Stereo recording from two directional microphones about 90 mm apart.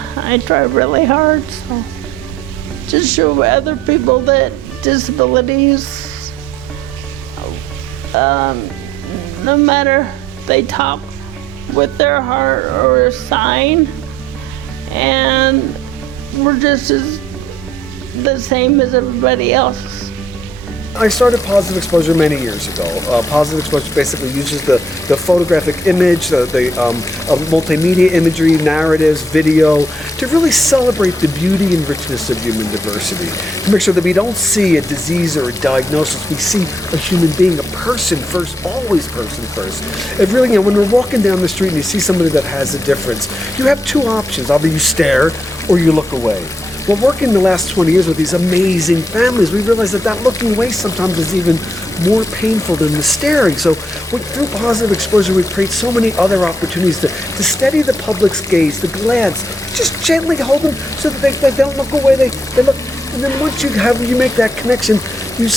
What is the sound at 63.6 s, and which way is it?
Speech, centre (ahead or behind).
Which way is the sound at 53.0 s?
Centre (ahead or behind).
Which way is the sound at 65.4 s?
35° left (ahead or behind).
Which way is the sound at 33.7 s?
Centre (ahead or behind).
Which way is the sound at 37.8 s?
Centre (ahead or behind).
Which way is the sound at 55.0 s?
Centre (ahead or behind).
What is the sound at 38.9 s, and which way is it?
Speech, 35° left (ahead or behind).